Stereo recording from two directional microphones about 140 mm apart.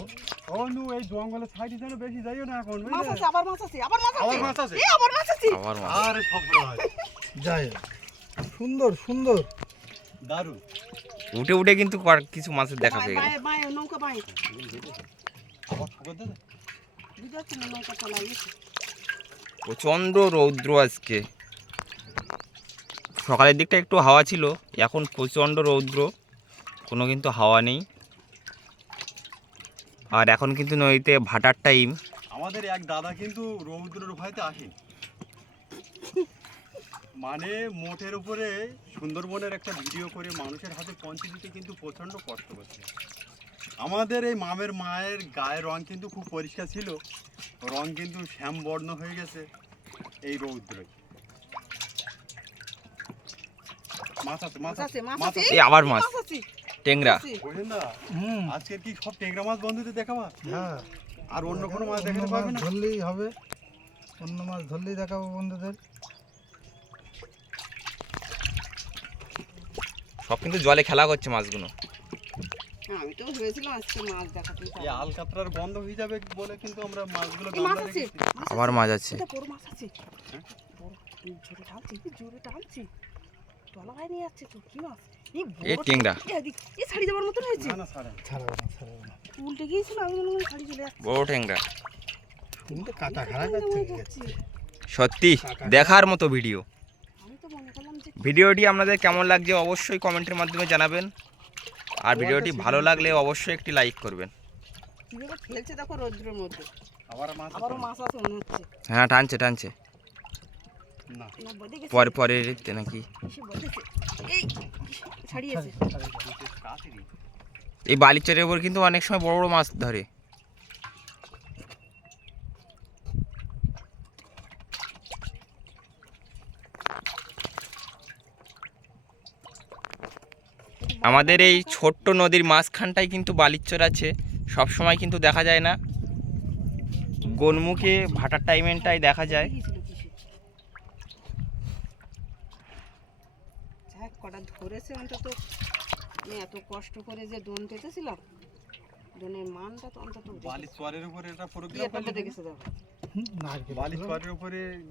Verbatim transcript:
ও নু এই জঙ্গলের সাইডে যেন বেশি যাইও না এখন মাছ আছে আবার মাছ আছে আবার মাছ আছে আবার মাছ আছে এই আবার মাছ আছে আবার মাছ আরে সব ভাই যাই সুন্দর সুন্দর দারুণ উঠে উঠে কিন্তু কিছু মাছের দেখা পেয়ে গেল ভাই ভাই নৌকা ভাই আবার খবর দে বুঝাচ্ছ না নৌকা চালাইছে প্রচন্ড রৌদ্র আজকে সকালের দিকটা একটু হাওয়া ছিল এখন প্রচন্ড রৌদ্র কোনো কিন্তু হাওয়া নেই আর এখন কিন্তু নদীতে ভাটার টাইম আমাদের এক দাদা কিন্তু রৌদ্রের ভয়তে আসে মানে মোটের উপরে সুন্দরবনের একটা ভিডিও করে মানুষের হাতে পৌঁছে দিতে কিন্তু প্রচণ্ড কষ্ট করছে আমাদের এই মামের মায়ের গায়ের রং কিন্তু খুব পরিষ্কার ছিল রং কিন্তু শ্যামবর্ণ হয়ে গেছে এই রৌদ্রে মাছ আছে মাছ আছে মাছ আছে এই আবার মাছ টেংরা বুঝেন না হুম আজকে কি সব টেংরা মাছ বন্ধুদের দেখাবা হ্যাঁ আর অন্য কোনো মাছ দেখাতে পারবে না ধরলেই হবে অন্য মাছ ধরলেই দেখাবো বন্ধুদের সব কিন্তু জলে খেলা করছে মাছগুলো হ্যাঁ আমি তো ভেবেছিলাম আজকে মাছ দেখাতে এই আলকাতরার বন্ধ হয়ে যাবে বলে কিন্তু আমরা মাছগুলো গামলা রেখেছি আবার মাছ আছে এটা বড় মাছ আছে হ্যাঁ বড় জোরে টানছি জোরে টানছি তলা ভাই নিয়ে যাচ্ছে তো কি মাছ এই টেংরা এই ছাড়ি যাবার মত হয়েছে না না ছাড়া ছাড়াবো না ছাড়াবো না উল্টে গিয়েছিল আমি মনে হয় ছাড়ি চলে যাচ্ছে বড় টেংরা কিন্তু কাটা খারাপ যাচ্ছে সত্যি দেখার মতো ভিডিও আমি তো মনে করলাম যে ভিডিওটি আপনাদের কেমন লাগছে অবশ্যই কমেন্টের মাধ্যমে জানাবেন আর ভিডিওটি ভালো লাগলে অবশ্যই একটি লাইক করবেন কিভাবে খেলছে দেখো রৌদ্রের মধ্যে আবার মাছ আবার মাছ আছে মনে হচ্ছে হ্যাঁ টানছে টানছে না পরে পরে রিতে নাকি এই ছাড়িয়েছে এই বালিচরের উপর কিন্তু অনেক সময় বড় বড় মাছ ধরে আমাদের এই ছোট্ট নদীর মাঝখানটায় কিন্তু বালিচর আছে সব সময় কিন্তু দেখা যায় না গোলমুখে ভাটার টাইমেনটাই দেখা যায় কটা ধরেছে অন্তত আমি এত কষ্ট করে যে দোন পেতেছিলাম দোনের মানটা তো অন্তত বালিচরের উপরে এটা প্রোগ্রাম দেখেছে দেখো বালিচরের উপরে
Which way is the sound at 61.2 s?
10° left (ahead or behind).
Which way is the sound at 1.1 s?
20° left (ahead or behind).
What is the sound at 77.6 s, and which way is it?
Speech, 10° left (ahead or behind).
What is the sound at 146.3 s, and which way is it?
Speech, centre (ahead or behind).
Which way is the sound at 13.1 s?
50° left (ahead or behind).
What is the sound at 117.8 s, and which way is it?
Speech, 25° left (ahead or behind).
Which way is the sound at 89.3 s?
35° left (ahead or behind).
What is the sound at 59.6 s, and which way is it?
Speech, 10° left (ahead or behind).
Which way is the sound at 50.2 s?
5° right (ahead or behind).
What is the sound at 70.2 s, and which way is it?
Speech, 5° right (ahead or behind).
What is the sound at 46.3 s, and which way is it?
Speech, 5° left (ahead or behind).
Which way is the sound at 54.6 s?
10° left (ahead or behind).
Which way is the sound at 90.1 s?
30° left (ahead or behind).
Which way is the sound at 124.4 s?
25° right (ahead or behind).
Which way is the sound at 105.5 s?
30° left (ahead or behind).